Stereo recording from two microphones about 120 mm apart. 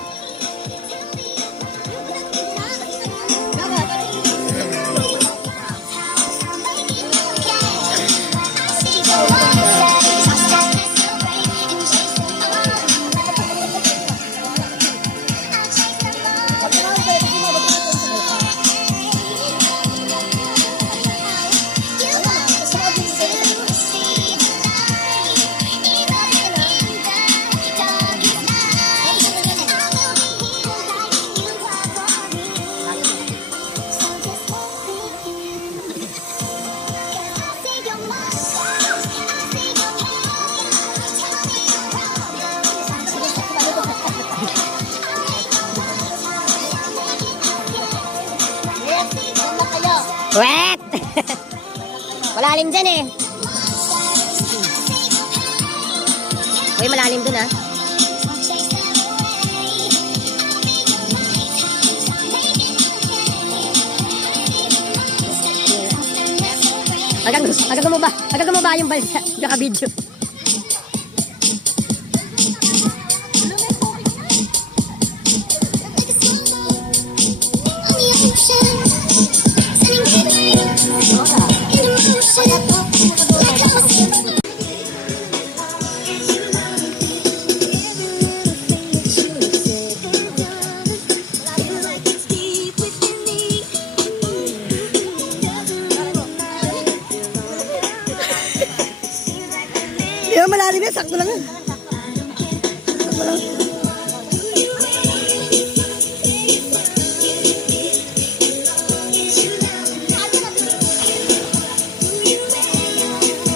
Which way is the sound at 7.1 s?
55° right (ahead or behind).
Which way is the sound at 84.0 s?
90° right.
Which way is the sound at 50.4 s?
5° right (ahead or behind).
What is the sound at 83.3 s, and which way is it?
Music, 65° right (ahead or behind).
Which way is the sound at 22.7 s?
90° right.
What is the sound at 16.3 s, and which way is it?
Music, 90° right.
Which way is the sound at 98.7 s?
25° left (ahead or behind).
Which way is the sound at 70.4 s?
90° right.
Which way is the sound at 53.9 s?
50° right (ahead or behind).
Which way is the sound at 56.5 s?
60° right (ahead or behind).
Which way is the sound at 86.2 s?
30° left (ahead or behind).